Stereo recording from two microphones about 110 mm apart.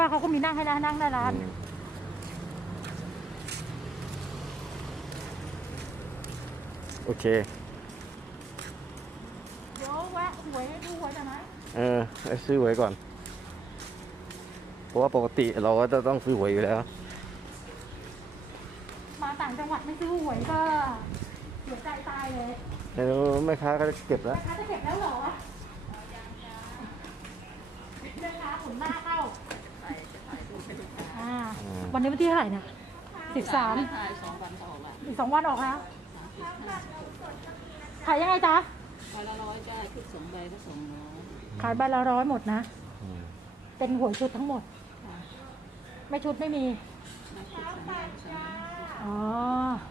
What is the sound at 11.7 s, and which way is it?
Speech, centre (ahead or behind).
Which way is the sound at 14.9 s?
15° right (ahead or behind).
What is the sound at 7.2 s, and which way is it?
Speech, 15° right (ahead or behind).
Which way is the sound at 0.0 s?
20° left (ahead or behind).